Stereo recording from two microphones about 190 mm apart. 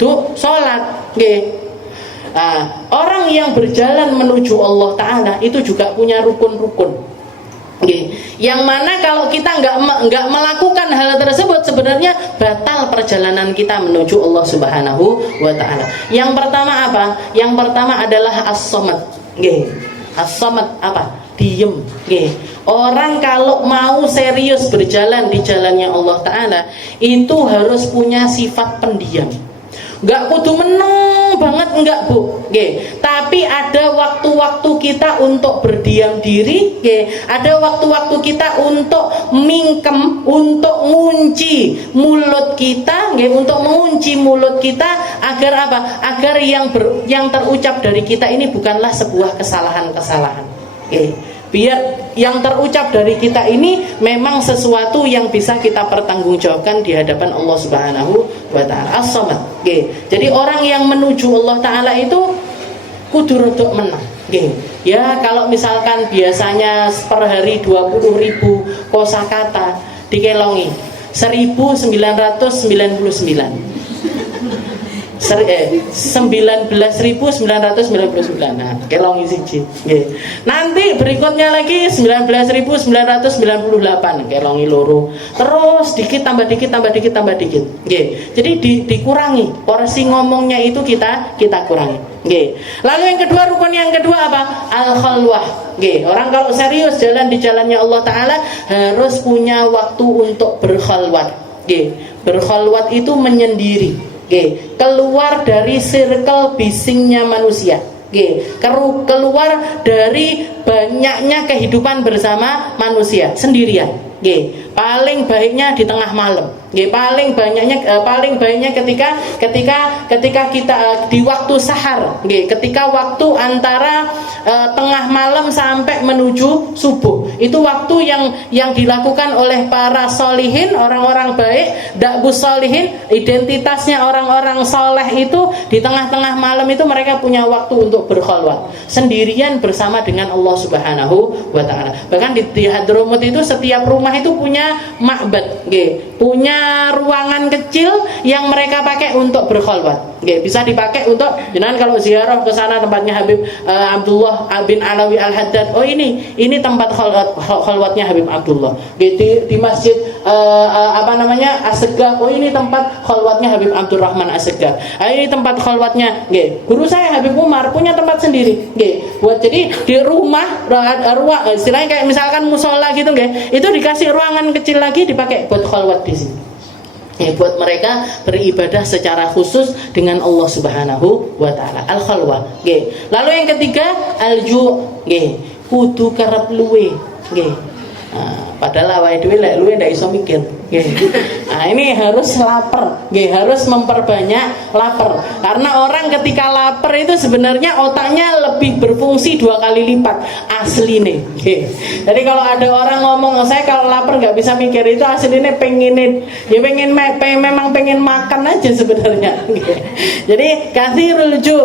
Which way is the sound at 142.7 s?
45° left (ahead or behind).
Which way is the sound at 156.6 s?
35° left (ahead or behind).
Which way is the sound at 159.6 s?
35° left (ahead or behind).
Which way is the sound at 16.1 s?
40° left (ahead or behind).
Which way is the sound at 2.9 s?
40° left (ahead or behind).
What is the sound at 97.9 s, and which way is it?
A woman's voice, 45° left (ahead or behind).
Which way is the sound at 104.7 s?
40° left (ahead or behind).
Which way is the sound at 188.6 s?
40° left (ahead or behind).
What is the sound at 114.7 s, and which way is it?
A woman's voice, 40° left (ahead or behind).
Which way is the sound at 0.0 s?
50° left (ahead or behind).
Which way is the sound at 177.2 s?
40° left (ahead or behind).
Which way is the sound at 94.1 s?
40° left (ahead or behind).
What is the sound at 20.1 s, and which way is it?
A woman's voice, 40° left (ahead or behind).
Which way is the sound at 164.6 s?
40° left (ahead or behind).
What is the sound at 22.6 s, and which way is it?
A man's voice, 45° left (ahead or behind).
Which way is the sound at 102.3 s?
40° left (ahead or behind).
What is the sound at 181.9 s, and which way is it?
A woman's voice, 40° left (ahead or behind).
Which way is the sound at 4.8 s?
40° left (ahead or behind).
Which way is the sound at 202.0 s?
40° left (ahead or behind).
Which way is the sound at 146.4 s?
40° left (ahead or behind).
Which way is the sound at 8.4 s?
40° left (ahead or behind).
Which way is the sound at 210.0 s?
40° left (ahead or behind).